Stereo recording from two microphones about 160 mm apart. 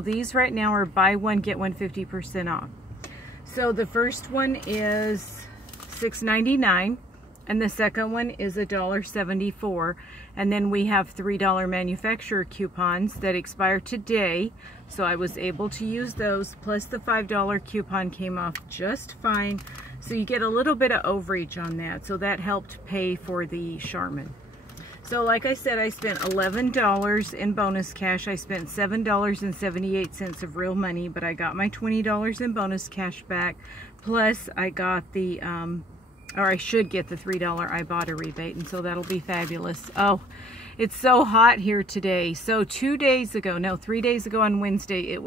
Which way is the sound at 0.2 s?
Centre (ahead or behind).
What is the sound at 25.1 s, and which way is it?
Speech, 20° left (ahead or behind).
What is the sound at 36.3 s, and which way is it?
Speech, 5° left (ahead or behind).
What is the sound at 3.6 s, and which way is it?
Speech, 20° left (ahead or behind).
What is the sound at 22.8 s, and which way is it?
Speech, 10° left (ahead or behind).